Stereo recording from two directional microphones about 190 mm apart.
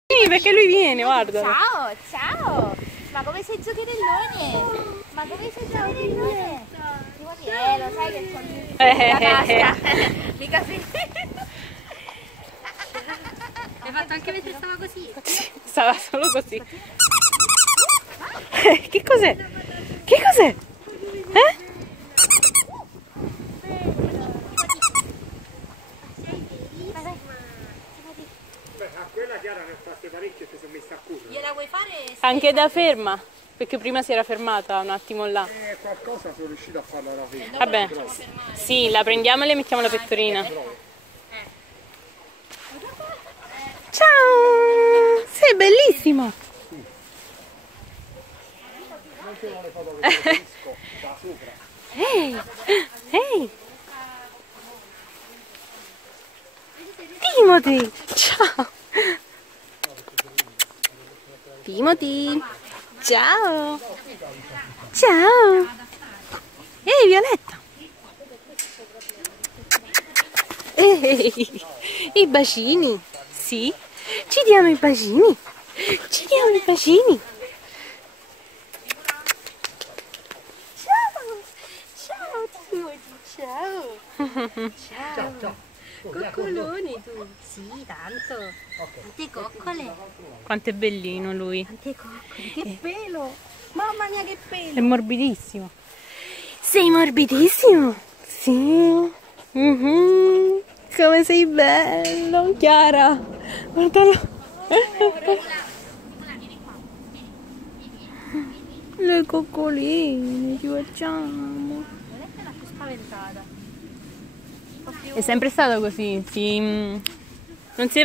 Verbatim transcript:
Sì, perché lui viene, guarda. Ciao, ciao. Ma come sei giocherellone? Ma come sei giocherellone? Eh, lo sai che sono in tasca. Mica sì. Hai fatto anche mentre stava così? Sì, stava solo così. Eh, che cos'è? Che cos'è? Eh? Beh, a quella Chiara ne ha fatte parecchie e ti sono messa a culo. Gliela vuoi fare? Anche da ferma? Perché prima si era fermata un attimo là. Eh, qualcosa sono riuscita a farla da ferma. Vabbè, sì, la prendiamo e le mettiamo la pettorina. Ciao! Sei bellissimo! Ehi! Ehi! Timothy! Ciao! Timothy! Ciao! Ciao! Ehi, Violetta! Ehi! I bacini! Sì? Ci diamo i bacini? Ci diamo i bacini? Ciao! Ciao Timothy! Ciao! Ciao! Ciao! Coccoloni tu! Sì, tanto! Quante coccole! Quanto è bellino lui! Quante coccole! Che pelo! Mamma mia che pelo! È morbidissimo! Sei morbidissimo! Sì! Mm-hmm. Come sei bello, Chiara! Guardalo! Le coccoline, ti facciamo! Violetta è più spaventata. È sempre stato così, sì. Non si è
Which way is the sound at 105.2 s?
40° left (ahead or behind).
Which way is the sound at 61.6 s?
20° left (ahead or behind).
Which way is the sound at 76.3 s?
30° left (ahead or behind).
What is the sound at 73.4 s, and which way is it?
Speech, 5° left (ahead or behind).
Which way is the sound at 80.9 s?
15° right (ahead or behind).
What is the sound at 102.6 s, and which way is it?
A woman's voice, 40° left (ahead or behind).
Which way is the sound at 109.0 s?
15° left (ahead or behind).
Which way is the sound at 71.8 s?
35° left (ahead or behind).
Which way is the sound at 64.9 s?
15° left (ahead or behind).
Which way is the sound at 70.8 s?
20° left (ahead or behind).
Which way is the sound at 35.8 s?
55° right (ahead or behind).